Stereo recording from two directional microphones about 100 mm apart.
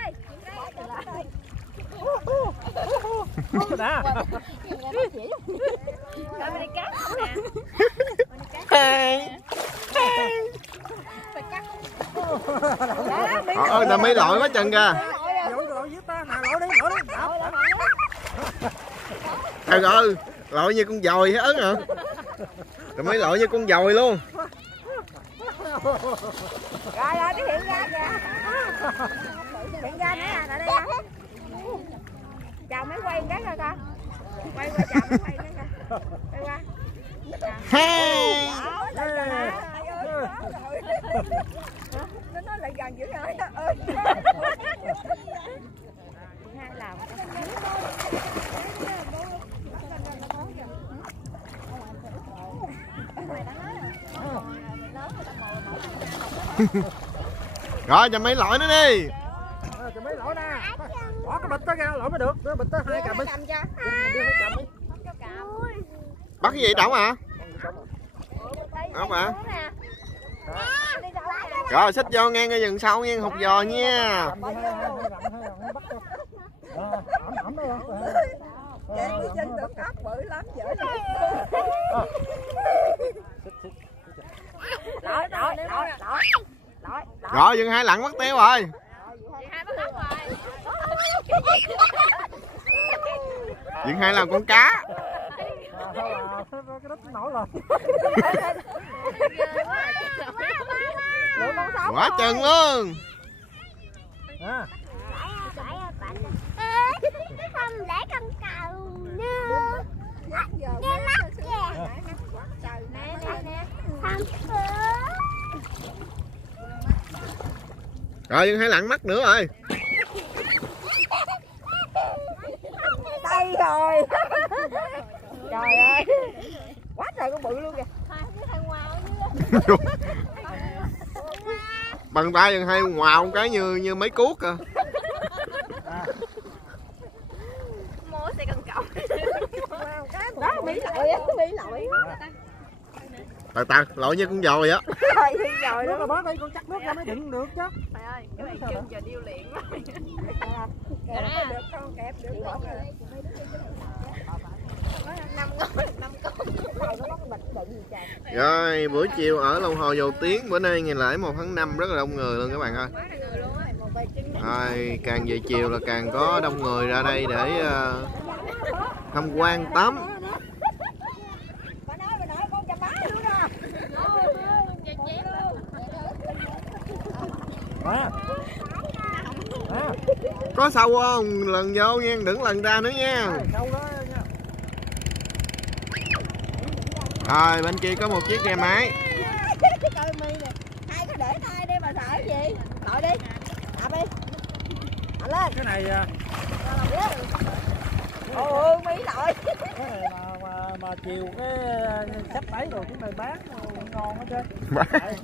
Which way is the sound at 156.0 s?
45° right (ahead or behind).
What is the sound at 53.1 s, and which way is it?
Music, 25° right (ahead or behind).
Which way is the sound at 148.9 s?
10° right (ahead or behind).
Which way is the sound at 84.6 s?
10° right (ahead or behind).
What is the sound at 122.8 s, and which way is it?
Dog, 35° right (ahead or behind).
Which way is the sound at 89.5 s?
Centre (ahead or behind).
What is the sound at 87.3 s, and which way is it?
Speech, 15° left (ahead or behind).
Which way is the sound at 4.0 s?
60° right (ahead or behind).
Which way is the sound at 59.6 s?
10° left (ahead or behind).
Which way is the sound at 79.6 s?
10° right (ahead or behind).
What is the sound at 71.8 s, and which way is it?
Speech, 20° left (ahead or behind).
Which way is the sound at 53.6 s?
35° right (ahead or behind).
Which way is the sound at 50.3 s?
75° left (ahead or behind).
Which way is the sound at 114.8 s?
10° left (ahead or behind).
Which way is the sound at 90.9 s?
50° right (ahead or behind).